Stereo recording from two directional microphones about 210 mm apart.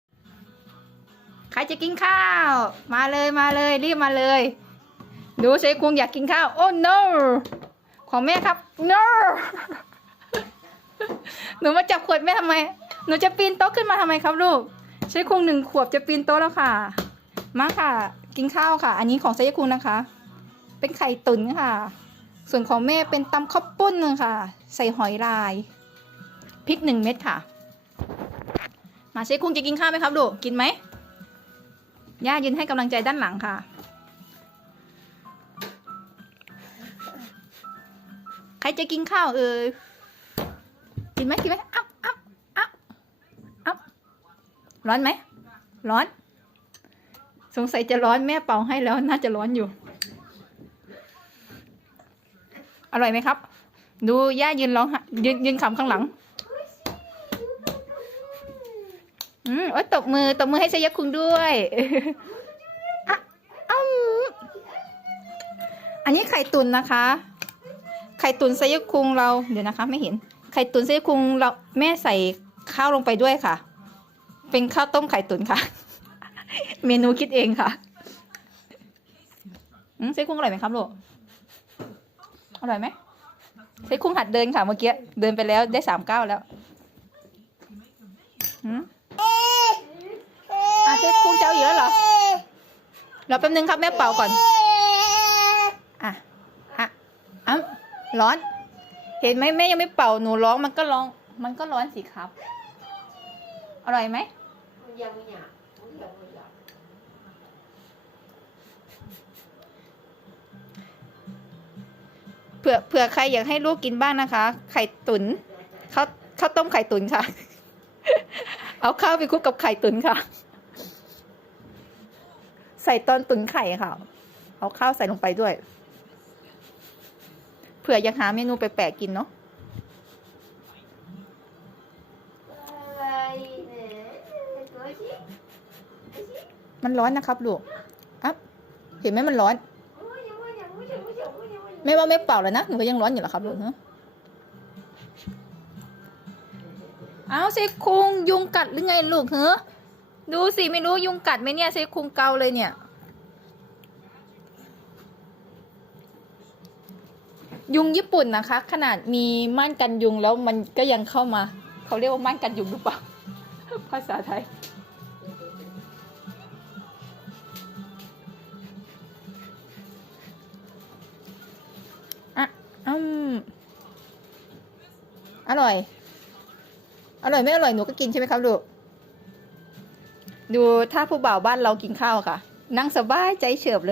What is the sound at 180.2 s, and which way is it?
A woman's voice, 5° right (ahead or behind).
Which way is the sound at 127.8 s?
5° left (ahead or behind).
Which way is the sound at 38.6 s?
Centre (ahead or behind).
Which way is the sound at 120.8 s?
15° left (ahead or behind).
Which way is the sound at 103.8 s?
Centre (ahead or behind).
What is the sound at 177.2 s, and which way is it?
A woman's voice, 20° left (ahead or behind).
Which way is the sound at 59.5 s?
10° left (ahead or behind).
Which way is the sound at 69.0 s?
Centre (ahead or behind).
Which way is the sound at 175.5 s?
20° left (ahead or behind).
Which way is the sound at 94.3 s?
15° left (ahead or behind).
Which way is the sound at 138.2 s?
15° left (ahead or behind).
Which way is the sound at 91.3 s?
5° right (ahead or behind).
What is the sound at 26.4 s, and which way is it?
Music, 5° right (ahead or behind).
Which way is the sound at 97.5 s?
15° left (ahead or behind).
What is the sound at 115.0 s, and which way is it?
A woman's voice, 10° left (ahead or behind).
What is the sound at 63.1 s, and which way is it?
Dog, 10° left (ahead or behind).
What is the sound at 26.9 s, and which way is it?
A woman's voice, centre (ahead or behind).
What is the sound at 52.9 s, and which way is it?
A woman's voice, centre (ahead or behind).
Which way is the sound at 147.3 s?
Centre (ahead or behind).